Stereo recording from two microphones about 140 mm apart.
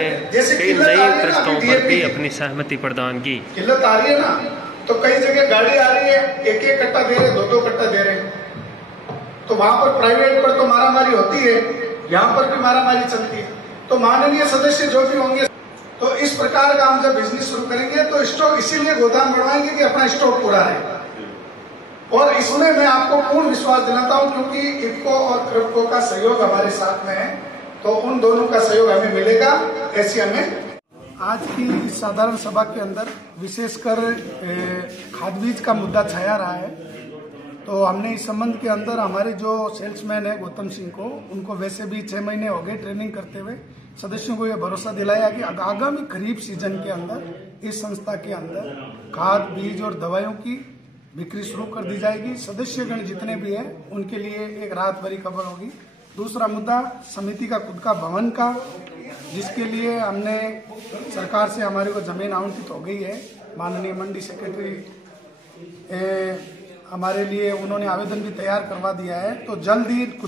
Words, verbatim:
कई नए प्रस्तावों पर भी अपनी सहमति प्रदान की। किल्लत आ रही है ना, तो कई जगह गाड़ी आ रही है, एक एक कट्टा दे रहे, दो दो कट्टा दे रहे, तो वहां पर प्राइवेट पर तो मारामारी होती है, यहाँ पर भी मारामारी चलती है। तो माननीय सदस्य जो भी होंगे, तो इस प्रकार का हम जब बिजनेस शुरू करेंगे तो स्टॉक इसीलिए गोदाम बढ़वाएंगे कि अपना स्टॉक पूरा रहेगा। और इसमें मैं आपको पूर्ण विश्वास दिलाता हूं, क्योंकि इफको और क्रिप्को का सहयोग हमारे साथ में है, तो उन दोनों का सहयोग हमें मिलेगा। ऐसी हमें आज की साधारण सभा के अंदर विशेषकर खाद बीज का मुद्दा छाया रहा है, तो हमने इस संबंध के अंदर हमारे जो सेल्समैन है गौतम सिंह को, उनको वैसे भी छह महीने हो गए ट्रेनिंग करते हुए, सदस्यों को यह भरोसा दिलाया कि आगामी खरीफ सीजन के अंदर इस संस्था के अंदर खाद बीज और दवाइयों की बिक्री शुरू कर दी जाएगी। सदस्यगण जितने भी हैं उनके लिए एक राहत भरी खबर होगी। दूसरा मुद्दा समिति का खुद का भवन का, जिसके लिए हमने सरकार से हमारे को जमीन आवंटित हो गई है। माननीय मंडी सेक्रेटरी ए, हमारे लिए उन्होंने आवेदन भी तैयार करवा दिया है, तो जल्द ही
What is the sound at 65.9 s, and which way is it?
A man's voice, centre (ahead or behind).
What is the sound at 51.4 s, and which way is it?
A man's voice, 5° left (ahead or behind).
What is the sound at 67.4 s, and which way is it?
A man's voice, 5° left (ahead or behind).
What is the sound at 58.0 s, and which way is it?
A man's voice, 5° left (ahead or behind).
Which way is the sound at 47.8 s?
5° left (ahead or behind).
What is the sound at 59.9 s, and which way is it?
A man's voice, 5° left (ahead or behind).